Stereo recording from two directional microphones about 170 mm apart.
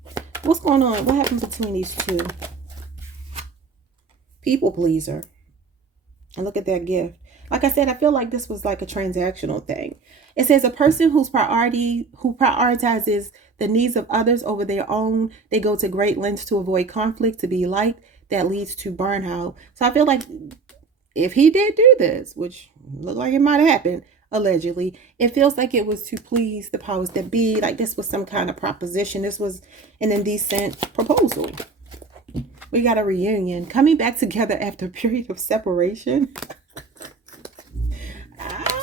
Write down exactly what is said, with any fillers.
What's going on? What happened between these two? People pleaser. And look at that gift. Like I said, I feel like this was like a transactional thing. It says a person whose priority, who prioritizes the needs of others over their own, they go to great lengths to avoid conflict, to be liked. That leads to burnout. So I feel like if he did do this, which looked like it might have happened, allegedly, it feels like it was to please the powers that be. Like this was some kind of proposition. This was an indecent proposal. We got a reunion. Coming back together after a period of separation.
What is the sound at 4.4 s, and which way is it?
A woman's voice, 50° right (ahead or behind).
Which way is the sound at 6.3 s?
45° right (ahead or behind).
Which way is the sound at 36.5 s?
45° right (ahead or behind).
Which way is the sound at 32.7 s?
45° right (ahead or behind).